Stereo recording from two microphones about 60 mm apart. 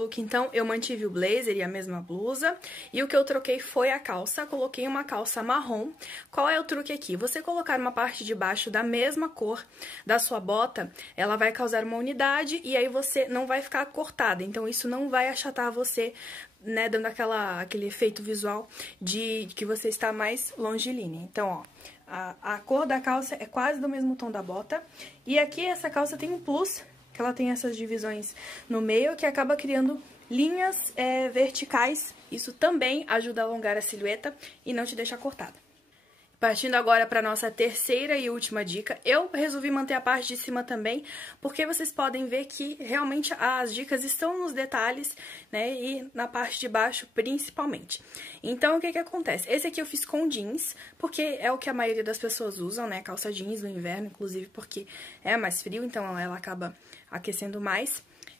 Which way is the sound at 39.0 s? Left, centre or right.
Right.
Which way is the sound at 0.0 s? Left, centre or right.
Centre.